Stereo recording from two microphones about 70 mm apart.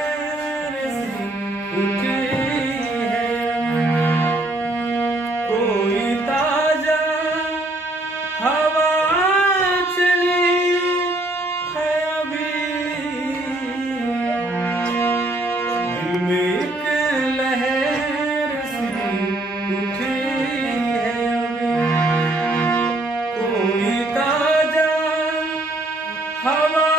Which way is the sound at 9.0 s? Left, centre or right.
Left.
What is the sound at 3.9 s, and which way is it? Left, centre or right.
Music, left.